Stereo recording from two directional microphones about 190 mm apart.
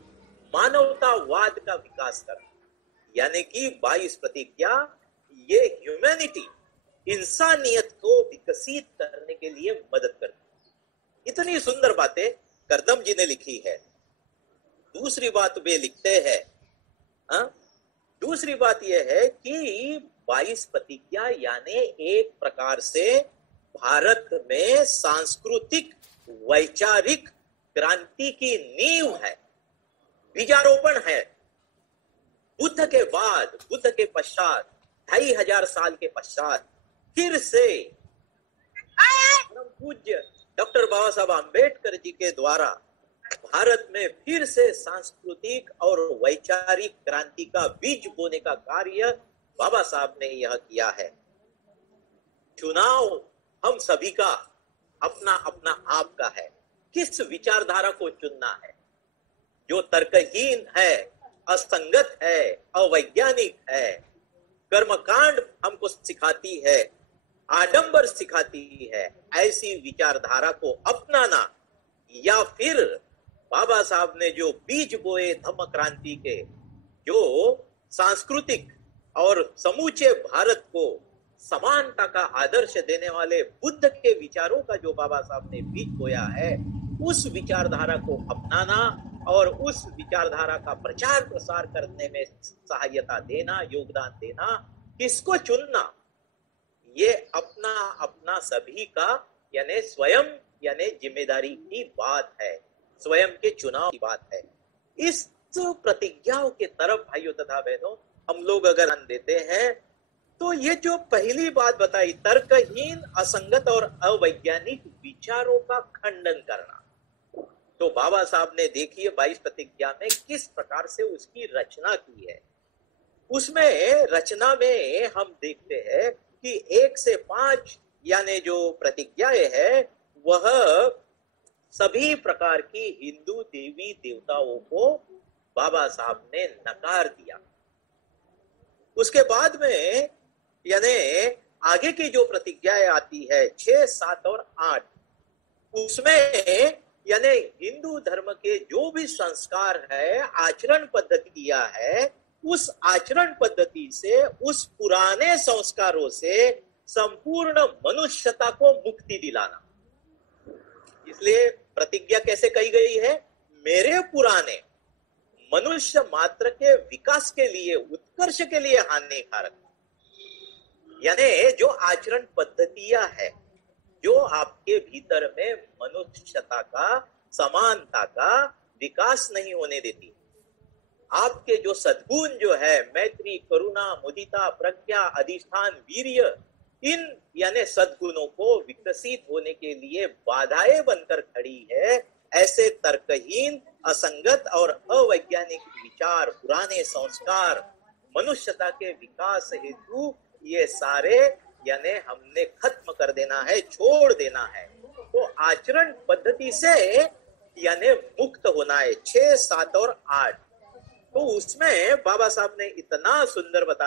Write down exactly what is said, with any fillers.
मानवतावाद का विकास करना, यानी कि बाईस प्रतिज्ञा ये ह्यूमैनिटी, इंसानियत को विकसित करने के लिए मदद करती है। इतनी सुंदर बातें करदम जी ने लिखी है। दूसरी बात वे लिखते हैं, हाँ? दूसरी बात यह है कि बाईस प्रतिज्ञा यानी एक प्रकार से भारत में सांस्कृतिक वैचारिक क्रांति की नींव है, बीजारोपण है। बुद्ध के बाद, बुद्ध के पश्चात, ढाई हजार साल के पश्चात फिर से परम पूज्य डॉक्टर बाबा साहब आम्बेडकर जी के द्वारा भारत में फिर से सांस्कृतिक और वैचारिक क्रांति का बीज बोने का कार्य बाबा साहब ने यह किया है। चुनाव हम सभी का अपना अपना आप का है, किस विचारधारा को चुनना है। जो तर्कहीन है, असंगत है, अवैज्ञानिक है, कर्मकांड हमको सिखाती है, आडंबर सिखाती है, ऐसी विचारधारा को अपनाना, या फिर बाबा साहब ने जो बीज बोए धम्म क्रांति के, जो सांस्कृतिक और समूचे भारत को समानता का आदर्श देने वाले बुद्ध के विचारों का जो बाबा साहब ने बीज बोया है, उस विचारधारा को अपनाना और उस विचारधारा का प्रचार प्रसार करने में सहायता देना, योगदान देना, किसको चुनना, ये अपना अपना सभी का यानी स्वयं यानी जिम्मेदारी की बात है, स्वयं के चुनाव की बात है। इस प्रतिज्ञाओं के तरफ भाइयों तथा बहनों हम लोग अगर ध्यान देते हैं तो ये जो पहली बात बताई, तर्कहीन, असंगत और अवैज्ञानिक विचारों का खंडन करना, तो बाबा साहब ने देखिए बाईस प्रतिज्ञा में किस प्रकार से उसकी रचना की है। उसमें रचना में हम देखते हैं कि एक से पांच यानी जो प्रतिज्ञाएं है वह सभी प्रकार की हिंदू देवी देवताओं को बाबा साहब ने नकार दिया। उसके बाद में यानी आगे की जो प्रतिज्ञाएं आती है छह, सात और आठ, उसमें यानी हिंदू धर्म के जो भी संस्कार है, आचरण पद्धतियां है, उस आचरण पद्धति से, उस पुराने संस्कारों से संपूर्ण मनुष्यता को मुक्ति दिलाना। इसलिए प्रतिज्ञा कैसे कही गई है? मेरे पुराने मनुष्य मात्र के विकास के लिए, उत्कर्ष के लिए हानिकारक, यानी जो आचरण पद्धतियां है, जो आपके भीतर में मनुष्यता का, समानता का विकास नहीं होने देती, आपके जो सद्गुण जो है, मैत्री, करुणा, मुदिता, प्रज्ञा, अधिष्ठान, वीर्य, इन यानी सद्गुणों को विकसित होने के लिए बाधाएं बनकर खड़ी है, ऐसे तर्कहीन, असंगत और अवैज्ञानिक विचार, पुराने संस्कार, मनुष्यता के विकास हेतु ये सारे यानी हमने खत्म कर देना है, छोड़ देना है। तो आचरण पद्धति से यानी मुक्त होना है। छह, सात और आठ, तो उसमें बाबा साहब ने इतना सुंदर बताया।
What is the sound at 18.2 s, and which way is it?
Speech, 45° right (ahead or behind).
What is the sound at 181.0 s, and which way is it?
A man's voice, 45° right (ahead or behind).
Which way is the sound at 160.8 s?
45° right (ahead or behind).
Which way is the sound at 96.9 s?
45° right (ahead or behind).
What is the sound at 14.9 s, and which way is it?
Speech, 45° right (ahead or behind).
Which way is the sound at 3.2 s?
45° right (ahead or behind).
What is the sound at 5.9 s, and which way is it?
Speech, 45° right (ahead or behind).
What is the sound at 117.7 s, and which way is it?
A man's voice, 45° right (ahead or behind).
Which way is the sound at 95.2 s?
45° right (ahead or behind).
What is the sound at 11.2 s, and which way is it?
Speech, 45° right (ahead or behind).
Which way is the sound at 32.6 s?
45° right (ahead or behind).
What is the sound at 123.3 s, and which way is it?
Speech, 45° right (ahead or behind).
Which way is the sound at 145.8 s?
45° right (ahead or behind).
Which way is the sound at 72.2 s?
45° right (ahead or behind).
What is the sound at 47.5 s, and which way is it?
A man's voice, 45° right (ahead or behind).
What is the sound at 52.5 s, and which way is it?
A man's voice, 45° right (ahead or behind).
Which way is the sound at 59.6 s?
45° right (ahead or behind).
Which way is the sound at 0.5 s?
45° right (ahead or behind).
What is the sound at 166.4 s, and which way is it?
A man's voice, 45° right (ahead or behind).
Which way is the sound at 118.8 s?
45° right (ahead or behind).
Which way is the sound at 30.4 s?
45° right (ahead or behind).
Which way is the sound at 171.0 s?
45° right (ahead or behind).